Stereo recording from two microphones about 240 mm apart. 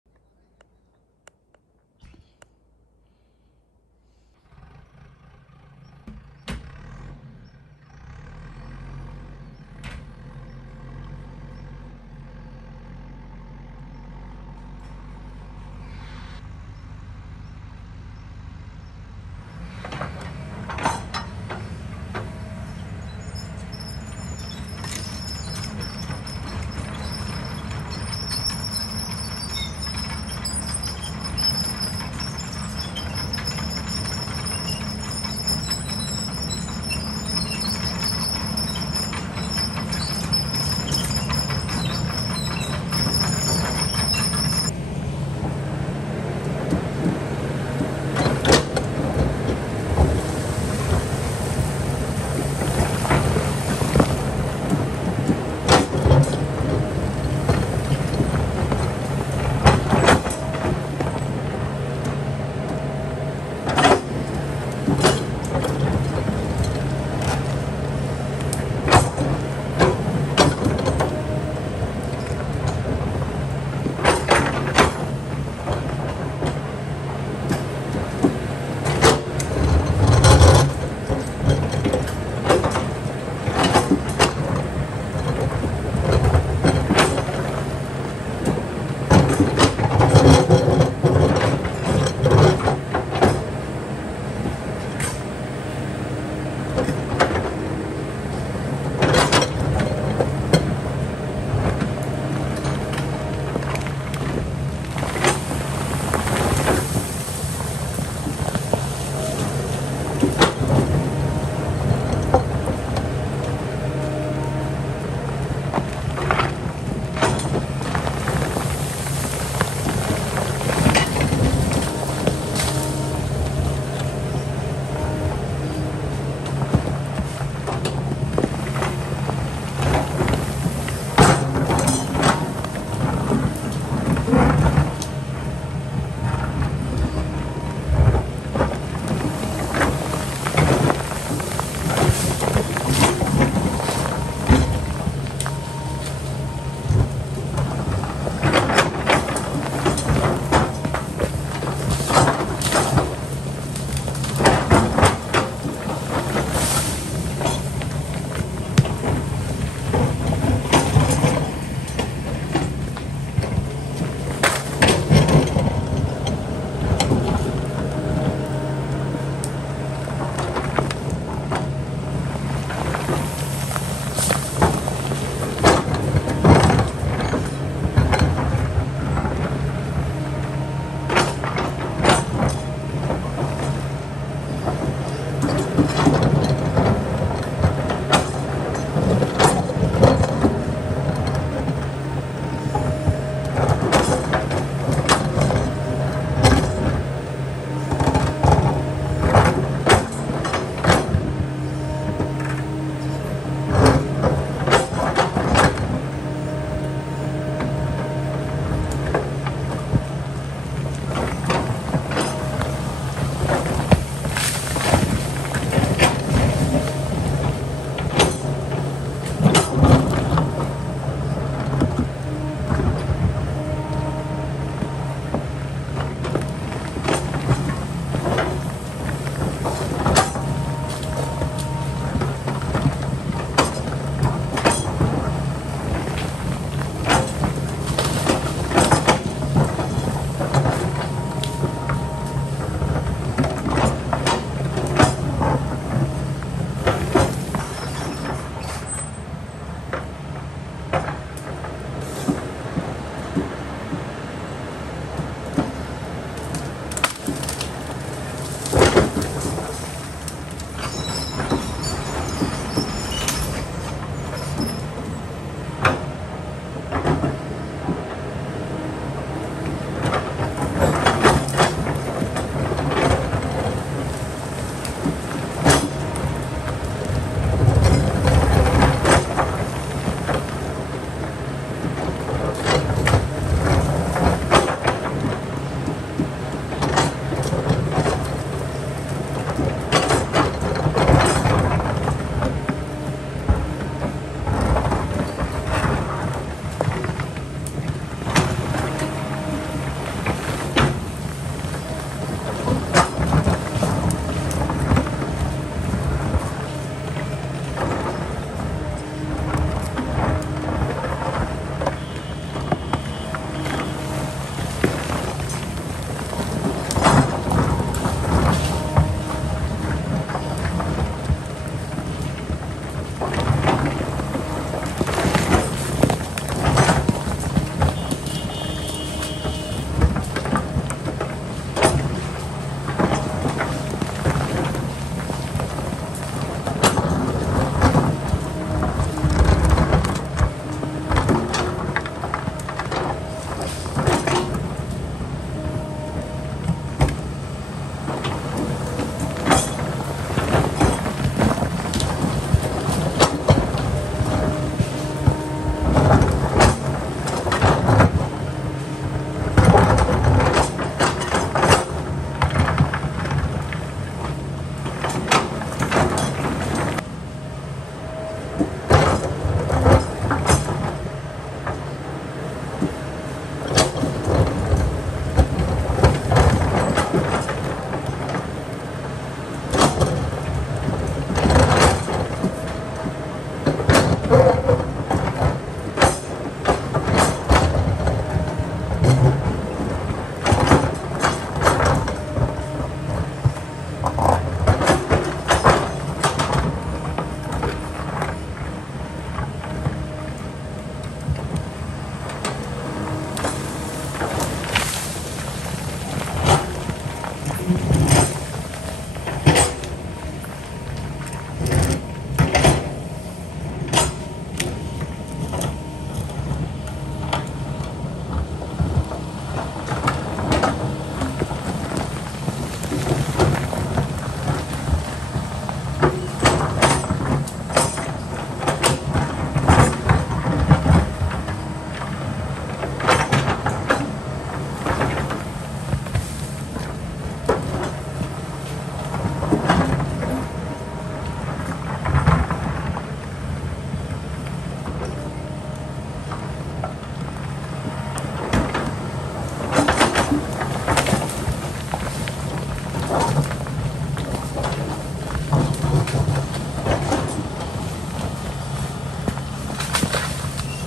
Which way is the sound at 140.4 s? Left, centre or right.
Centre.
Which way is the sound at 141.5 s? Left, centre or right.
Centre.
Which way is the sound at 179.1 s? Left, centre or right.
Centre.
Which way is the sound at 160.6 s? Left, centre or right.
Left.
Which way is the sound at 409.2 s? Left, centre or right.
Left.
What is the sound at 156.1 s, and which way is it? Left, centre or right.
Vehicle, centre.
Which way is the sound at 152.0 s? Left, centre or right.
Centre.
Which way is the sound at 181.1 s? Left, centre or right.
Centre.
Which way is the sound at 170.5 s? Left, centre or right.
Centre.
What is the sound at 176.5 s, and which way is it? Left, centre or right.
Mechanisms, centre.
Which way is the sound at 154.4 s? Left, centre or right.
Centre.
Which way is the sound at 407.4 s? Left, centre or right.
Centre.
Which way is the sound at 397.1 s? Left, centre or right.
Centre.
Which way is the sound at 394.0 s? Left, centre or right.
Centre.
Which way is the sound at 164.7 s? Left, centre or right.
Left.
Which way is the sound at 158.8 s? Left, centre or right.
Centre.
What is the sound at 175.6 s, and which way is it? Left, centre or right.
Vehicle, centre.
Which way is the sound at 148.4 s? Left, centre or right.
Centre.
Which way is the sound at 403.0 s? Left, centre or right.
Centre.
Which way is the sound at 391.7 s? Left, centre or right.
Centre.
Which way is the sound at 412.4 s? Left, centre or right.
Left.